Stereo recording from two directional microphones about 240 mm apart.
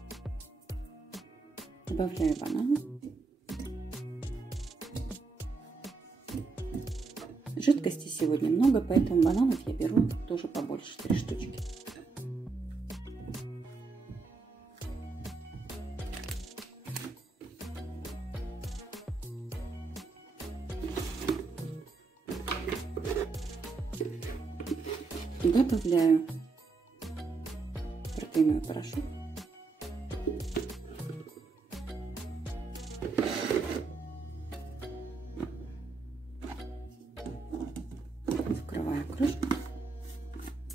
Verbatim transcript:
добавляю банан, жидкости сегодня много, поэтому бананов я беру тоже побольше, три штучки. Добавляю протеиновый порошок. Закрываю крышку.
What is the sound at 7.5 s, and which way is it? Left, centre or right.
Speech, centre.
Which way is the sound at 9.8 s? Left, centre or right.
Left.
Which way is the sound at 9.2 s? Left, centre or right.
Centre.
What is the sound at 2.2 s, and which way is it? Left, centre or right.
Speech, centre.